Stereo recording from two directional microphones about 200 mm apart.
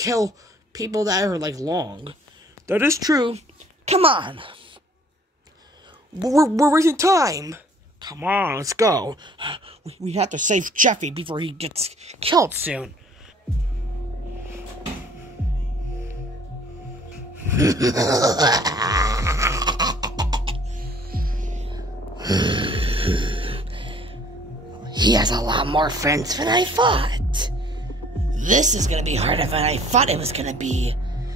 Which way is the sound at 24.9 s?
20° right (ahead or behind).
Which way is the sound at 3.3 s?
30° right (ahead or behind).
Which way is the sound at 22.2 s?
20° right (ahead or behind).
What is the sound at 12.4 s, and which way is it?
Speech, 10° right (ahead or behind).